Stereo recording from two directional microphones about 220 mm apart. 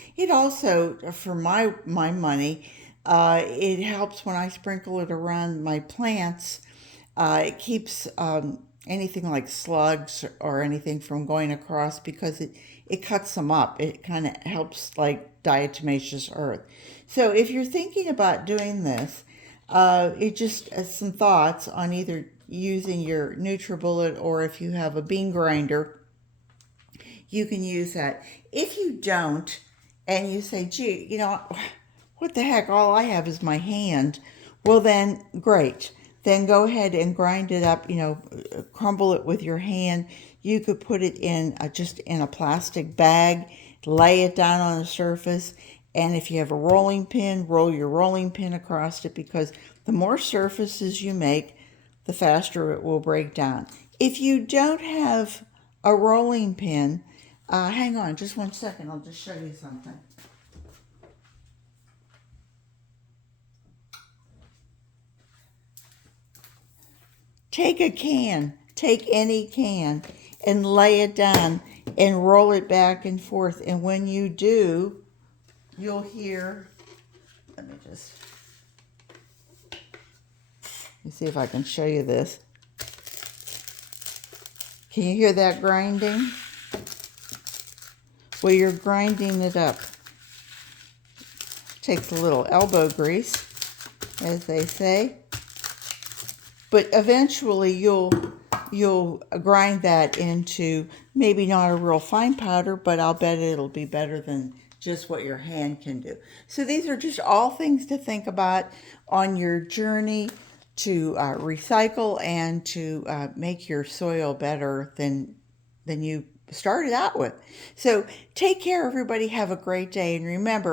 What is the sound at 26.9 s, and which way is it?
A woman's voice, 35° right (ahead or behind).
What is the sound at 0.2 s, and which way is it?
Speech, 40° right (ahead or behind).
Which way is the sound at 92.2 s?
40° left (ahead or behind).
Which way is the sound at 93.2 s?
20° left (ahead or behind).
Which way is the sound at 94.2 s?
45° left (ahead or behind).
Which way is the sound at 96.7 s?
45° left (ahead or behind).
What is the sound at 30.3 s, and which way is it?
Speech, 20° left (ahead or behind).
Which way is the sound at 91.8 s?
45° left (ahead or behind).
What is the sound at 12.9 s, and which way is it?
Speech, 35° right (ahead or behind).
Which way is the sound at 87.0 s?
20° left (ahead or behind).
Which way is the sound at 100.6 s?
45° left (ahead or behind).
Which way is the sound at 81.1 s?
40° left (ahead or behind).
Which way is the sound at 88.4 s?
40° left (ahead or behind).